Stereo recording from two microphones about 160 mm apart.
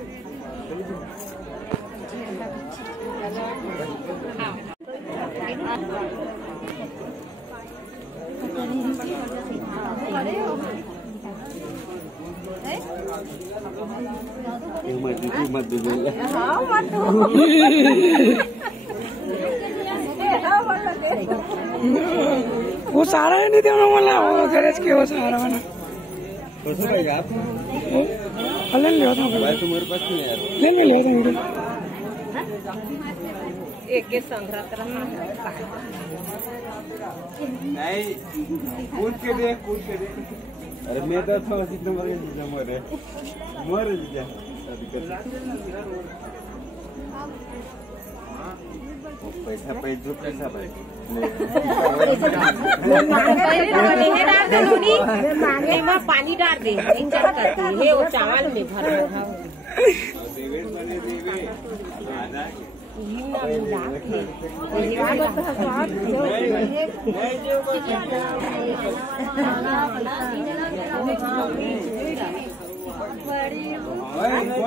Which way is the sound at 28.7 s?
30° left (ahead or behind).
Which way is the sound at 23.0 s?
30° left (ahead or behind).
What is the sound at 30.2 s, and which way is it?
Speech, 40° left (ahead or behind).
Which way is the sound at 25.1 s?
30° left (ahead or behind).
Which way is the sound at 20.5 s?
20° right (ahead or behind).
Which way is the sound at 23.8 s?
25° left (ahead or behind).